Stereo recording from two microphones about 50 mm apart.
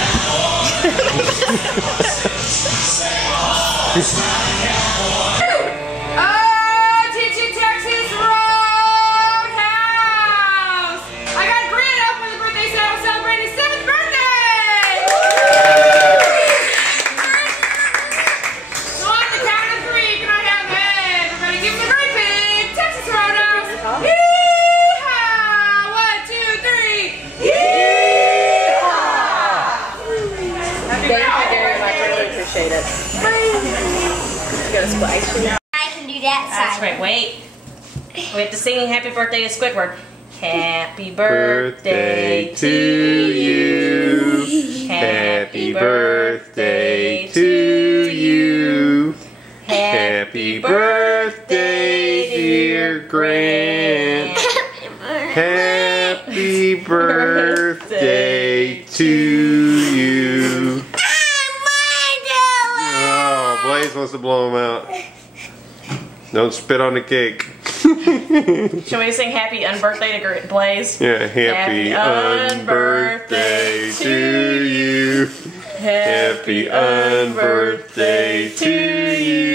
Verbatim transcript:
Teaching Texas Roadhouse! I got Grant up for the birthday sale celebrating his seventh birthday! So on the count of three, can I have it? Everybody give him a great big Texas Roadhouse! Yee-haw! One, two, three! Yee-haw! Thank you very much, I really appreciate it. You gotta splice it. I can do that side. That's right, wait. We have to sing happy birthday to Squidward. Happy birthday to you. Happy birthday to you. Happy birthday, dear Grant. Happy birthday to you. Oh, Blaze wants to blow him out. Don't spit on the cake. Shall we sing happy unbirthday to Blaze? Yeah, happy, happy unbirthday to you. Happy unbirthday to you.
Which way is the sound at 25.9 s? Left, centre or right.
Left.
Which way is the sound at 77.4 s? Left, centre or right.
Centre.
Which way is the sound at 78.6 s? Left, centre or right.
Centre.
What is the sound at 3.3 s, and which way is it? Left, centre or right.
Music, centre.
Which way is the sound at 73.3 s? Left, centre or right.
Centre.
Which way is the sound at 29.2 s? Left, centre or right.
Right.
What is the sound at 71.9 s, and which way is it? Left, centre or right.
A woman's voice, centre.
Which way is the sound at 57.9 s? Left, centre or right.
Centre.